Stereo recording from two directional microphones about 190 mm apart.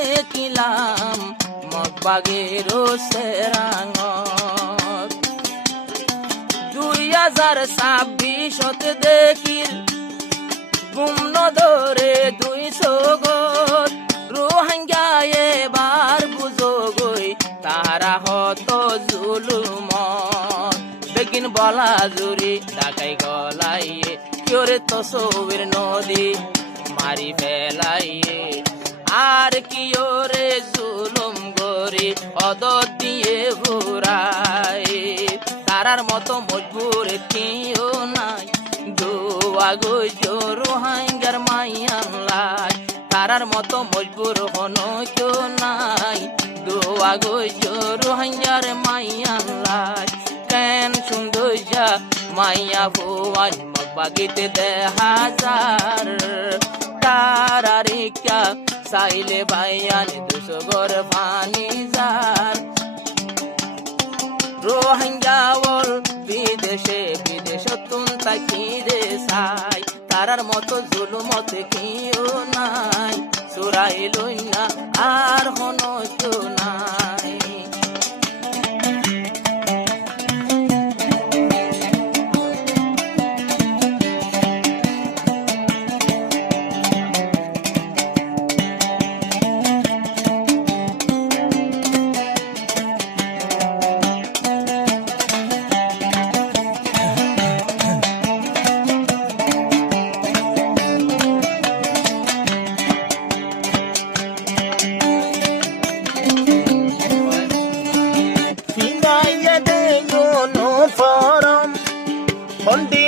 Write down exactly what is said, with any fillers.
দেখিলাম মগবাগেরও সেরাঙত দুই হাজার ছাব্বিশতে দেখিল গুম নদরে দুই সগত রোহিঙ্গায় এবার বুঝো গই তারা হত জুলুমত বেগিন বলা জুরি ডাকাই গলাইয়ে কিরে তসবির নদী মারি ফেলাইয়ে আর কিরে জুলুম গরি অদত দিয়ে ঘুরাই তারার মতো মজবুর কেউ নাই দোয়া গইছো রোহিঙ্গার মাইয়ান লাই তারার মতো মজবুর হনো কেউ নাই দোয়া গইছো রোহিঙ্গার মাইয়ান লাই কেন সুন্দর যা মাইয়া ভুয়ান মগবাগিতে দে হাজার তারা রিকা চাইলে ভাইয়ান দুশো গর পানি যার রোহিঙ্গা বল বিদেশে বিদেশ তুন তাকি রে সাই তারার মতো জুলুমতে কেউ নাই সুরাই লই না আর হনো কেউ নাই One day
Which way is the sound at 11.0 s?
15° right (ahead or behind).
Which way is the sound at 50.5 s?
10° right (ahead or behind).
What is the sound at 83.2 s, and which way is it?
Music, 55° right (ahead or behind).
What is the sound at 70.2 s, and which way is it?
Music, 15° right (ahead or behind).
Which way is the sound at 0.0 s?
15° right (ahead or behind).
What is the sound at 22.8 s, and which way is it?
Music, 10° right (ahead or behind).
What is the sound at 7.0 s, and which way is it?
Music, 10° right (ahead or behind).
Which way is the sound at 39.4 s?
5° right (ahead or behind).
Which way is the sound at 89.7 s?
55° right (ahead or behind).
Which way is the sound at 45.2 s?
5° right (ahead or behind).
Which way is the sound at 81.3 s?
60° right (ahead or behind).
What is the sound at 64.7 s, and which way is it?
Music, 15° right (ahead or behind).